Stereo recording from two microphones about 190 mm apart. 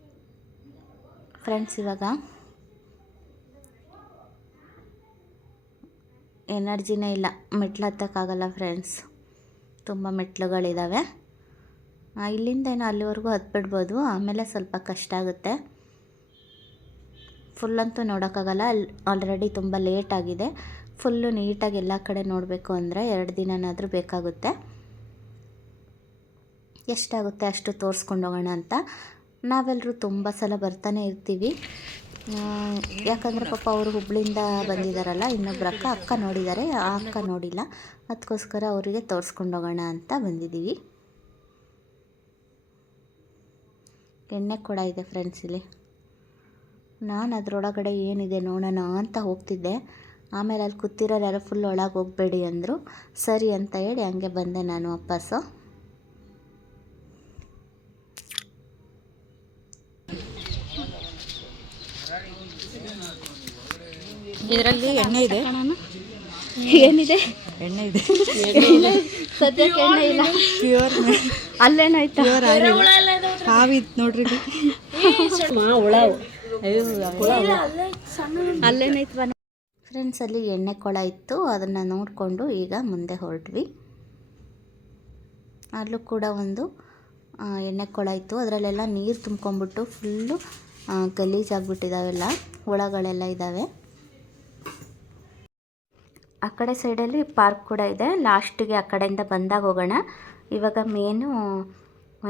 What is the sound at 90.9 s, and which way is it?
A woman's voice, 15° left (ahead or behind).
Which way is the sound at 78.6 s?
50° right (ahead or behind).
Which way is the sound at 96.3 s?
15° left (ahead or behind).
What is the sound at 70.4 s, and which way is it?
Speech, 35° right (ahead or behind).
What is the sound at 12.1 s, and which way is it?
A woman's voice, 10° left (ahead or behind).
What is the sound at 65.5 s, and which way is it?
Speech, 30° left (ahead or behind).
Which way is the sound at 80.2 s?
15° left (ahead or behind).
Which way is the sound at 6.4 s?
10° left (ahead or behind).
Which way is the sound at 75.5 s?
45° right (ahead or behind).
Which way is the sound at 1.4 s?
10° left (ahead or behind).